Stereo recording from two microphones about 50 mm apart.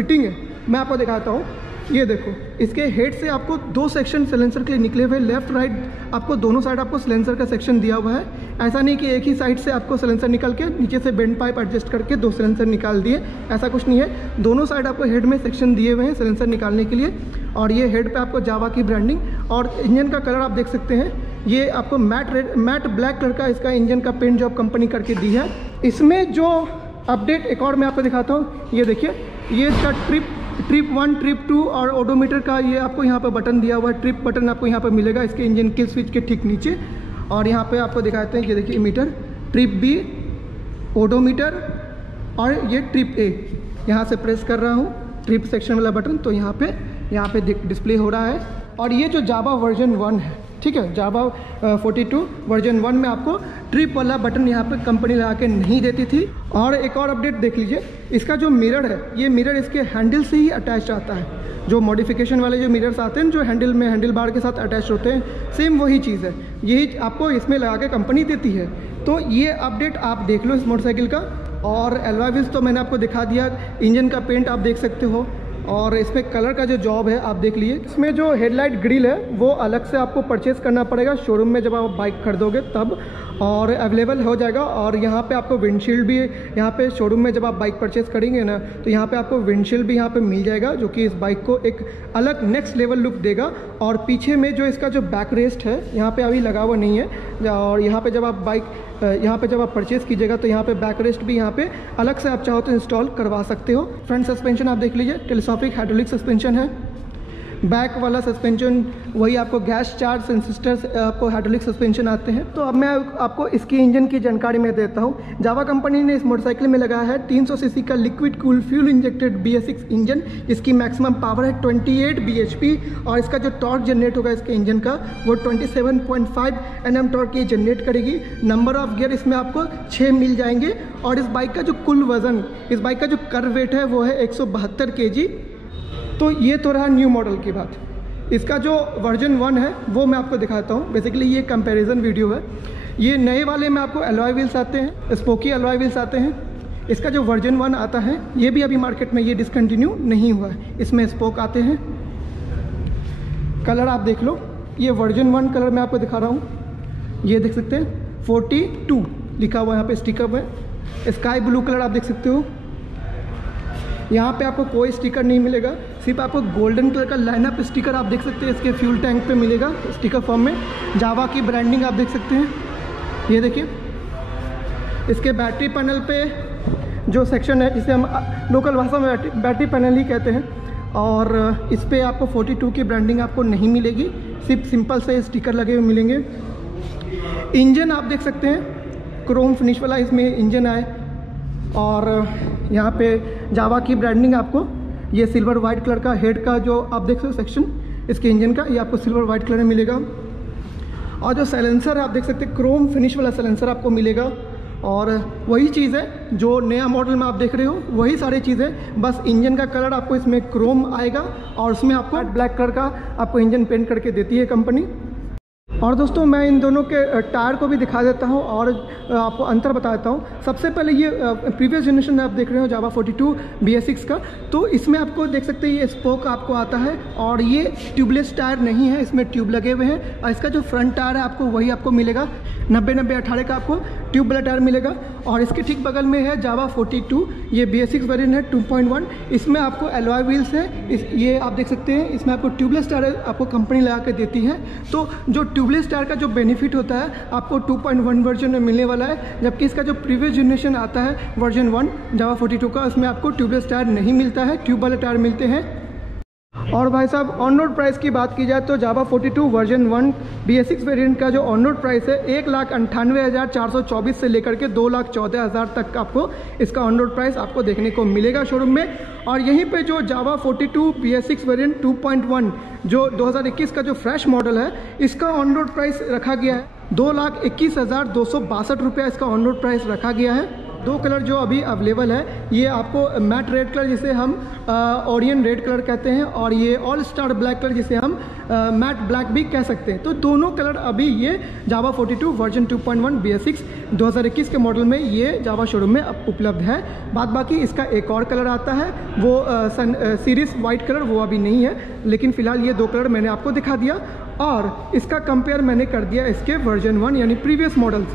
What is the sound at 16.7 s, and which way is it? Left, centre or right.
Speech, left.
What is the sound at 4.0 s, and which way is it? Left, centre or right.
A woman's voice, left.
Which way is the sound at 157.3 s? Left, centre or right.
Left.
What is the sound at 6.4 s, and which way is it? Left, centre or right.
A woman's voice, left.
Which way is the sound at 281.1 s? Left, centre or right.
Left.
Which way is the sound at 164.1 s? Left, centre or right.
Left.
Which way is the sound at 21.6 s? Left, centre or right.
Left.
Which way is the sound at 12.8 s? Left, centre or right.
Right.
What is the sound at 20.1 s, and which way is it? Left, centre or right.
A woman's voice, left.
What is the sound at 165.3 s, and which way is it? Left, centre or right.
A man's voice, left.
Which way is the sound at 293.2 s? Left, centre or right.
Left.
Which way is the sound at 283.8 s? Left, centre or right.
Right.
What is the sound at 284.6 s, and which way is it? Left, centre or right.
Speech, right.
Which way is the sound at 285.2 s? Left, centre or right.
Left.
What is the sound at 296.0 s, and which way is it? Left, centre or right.
A woman's voice, left.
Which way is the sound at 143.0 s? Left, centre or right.
Left.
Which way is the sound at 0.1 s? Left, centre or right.
Right.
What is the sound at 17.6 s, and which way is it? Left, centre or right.
A man's voice, left.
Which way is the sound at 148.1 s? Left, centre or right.
Left.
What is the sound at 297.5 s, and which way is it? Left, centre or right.
A woman's voice, right.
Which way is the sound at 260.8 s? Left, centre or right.
Centre.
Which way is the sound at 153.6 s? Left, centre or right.
Left.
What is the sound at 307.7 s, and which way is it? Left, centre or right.
A man's voice, left.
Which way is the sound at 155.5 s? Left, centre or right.
Right.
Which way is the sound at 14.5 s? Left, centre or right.
Left.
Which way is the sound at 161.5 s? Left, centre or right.
Left.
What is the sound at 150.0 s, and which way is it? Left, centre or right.
A woman's voice, left.